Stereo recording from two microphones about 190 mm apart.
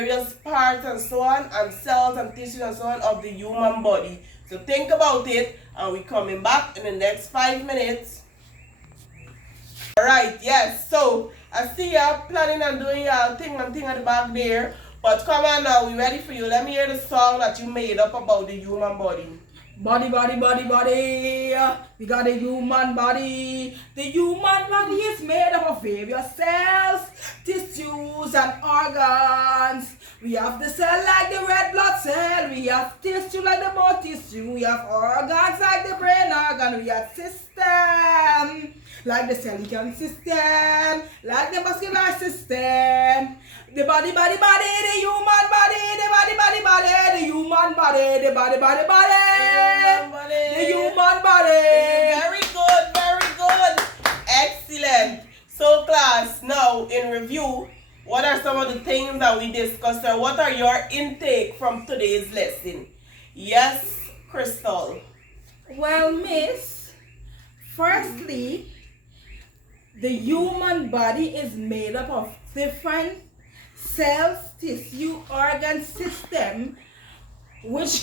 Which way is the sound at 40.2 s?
40° right (ahead or behind).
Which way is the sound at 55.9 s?
Centre (ahead or behind).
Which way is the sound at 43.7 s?
45° right (ahead or behind).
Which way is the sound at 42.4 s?
55° right (ahead or behind).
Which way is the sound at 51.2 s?
50° right (ahead or behind).